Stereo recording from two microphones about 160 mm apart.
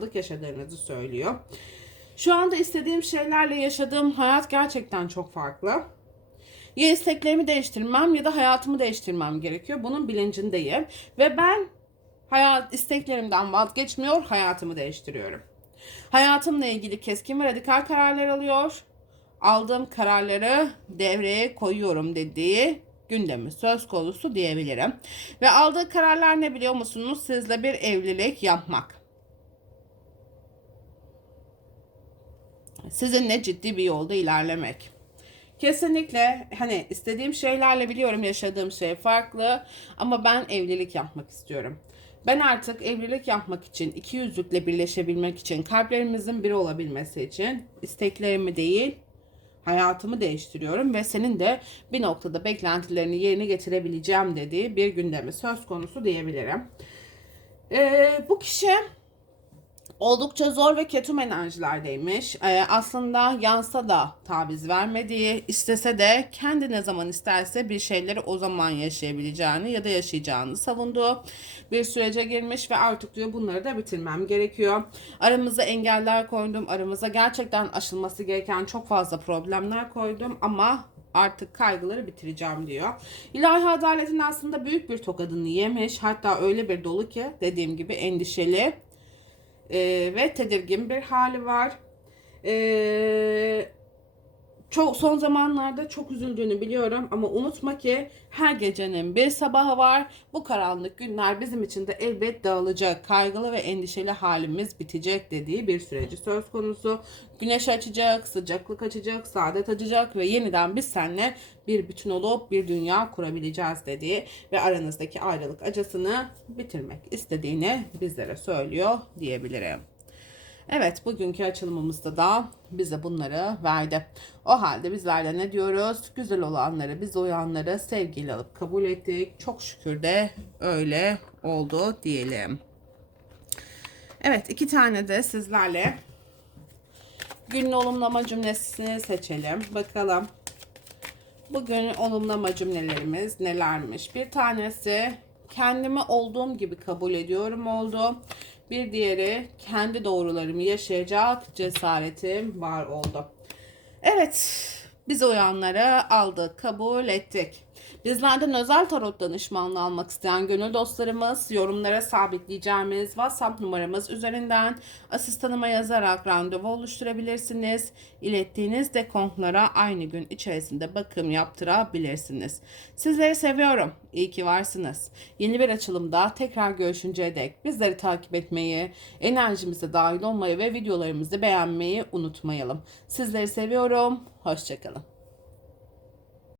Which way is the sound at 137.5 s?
40° right (ahead or behind).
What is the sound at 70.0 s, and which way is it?
A woman's voice, 50° right (ahead or behind).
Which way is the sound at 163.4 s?
35° right (ahead or behind).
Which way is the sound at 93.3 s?
30° right (ahead or behind).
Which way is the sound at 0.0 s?
35° right (ahead or behind).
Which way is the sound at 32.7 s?
45° right (ahead or behind).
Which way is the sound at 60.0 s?
35° right (ahead or behind).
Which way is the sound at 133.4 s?
75° right (ahead or behind).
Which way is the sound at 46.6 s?
35° right (ahead or behind).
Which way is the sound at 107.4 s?
35° right (ahead or behind).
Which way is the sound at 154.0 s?
50° right (ahead or behind).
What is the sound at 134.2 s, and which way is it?
Speech, 80° right.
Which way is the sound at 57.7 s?
25° right (ahead or behind).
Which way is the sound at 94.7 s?
35° right (ahead or behind).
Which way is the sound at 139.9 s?
40° right (ahead or behind).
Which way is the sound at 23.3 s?
45° right (ahead or behind).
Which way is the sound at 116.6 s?
35° right (ahead or behind).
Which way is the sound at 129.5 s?
45° right (ahead or behind).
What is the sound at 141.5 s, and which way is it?
A woman's voice, 40° right (ahead or behind).